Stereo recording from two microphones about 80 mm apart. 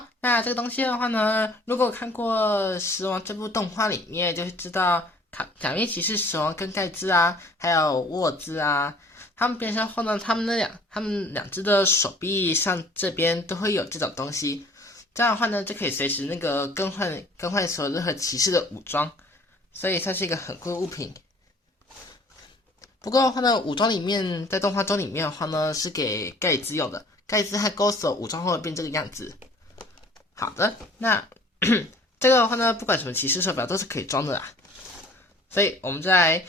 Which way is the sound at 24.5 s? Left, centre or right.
Left.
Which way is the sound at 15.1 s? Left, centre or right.
Left.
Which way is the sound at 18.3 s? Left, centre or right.
Left.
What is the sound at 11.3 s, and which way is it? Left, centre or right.
Speech, left.